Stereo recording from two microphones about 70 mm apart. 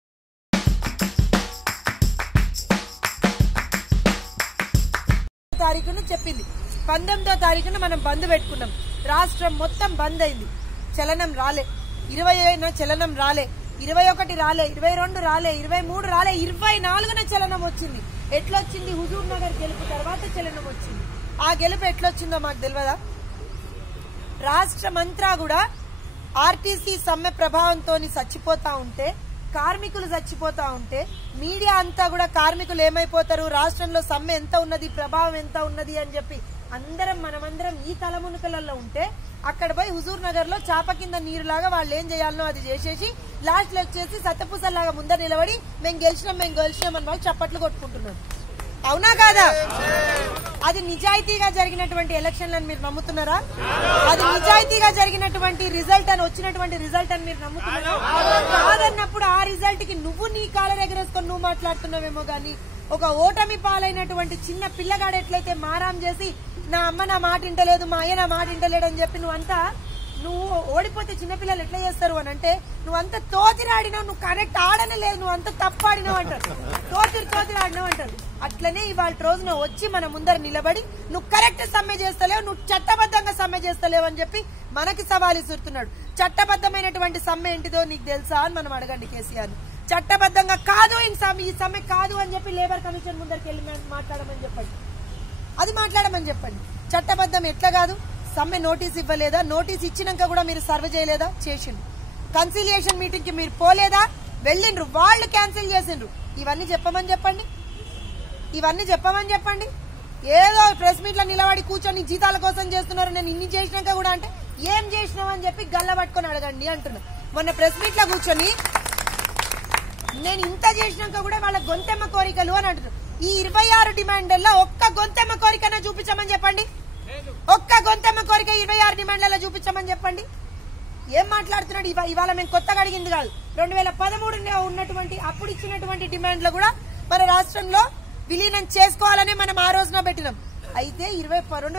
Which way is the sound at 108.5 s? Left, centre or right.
Left.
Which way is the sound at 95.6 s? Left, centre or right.
Left.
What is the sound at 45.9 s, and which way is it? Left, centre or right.
Speech, left.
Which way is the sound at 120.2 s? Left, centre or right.
Left.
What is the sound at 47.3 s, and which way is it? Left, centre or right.
Speech, left.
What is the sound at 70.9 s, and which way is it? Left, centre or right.
A woman's voice, left.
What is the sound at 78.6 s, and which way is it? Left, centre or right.
A woman's voice, left.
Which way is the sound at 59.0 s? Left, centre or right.
Left.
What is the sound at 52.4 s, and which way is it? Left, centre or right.
Speech, left.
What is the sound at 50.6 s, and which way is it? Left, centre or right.
Speech, left.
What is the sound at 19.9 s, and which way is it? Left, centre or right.
A woman's voice, left.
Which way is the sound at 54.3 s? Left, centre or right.
Left.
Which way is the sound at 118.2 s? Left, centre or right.
Left.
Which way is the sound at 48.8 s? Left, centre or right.
Left.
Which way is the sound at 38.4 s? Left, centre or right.
Left.